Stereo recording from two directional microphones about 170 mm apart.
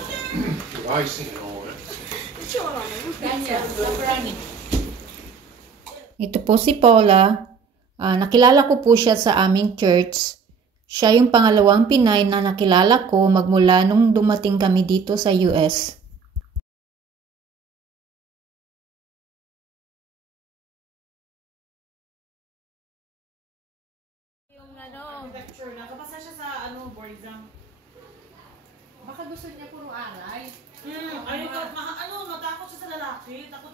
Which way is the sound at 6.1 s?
40° right (ahead or behind).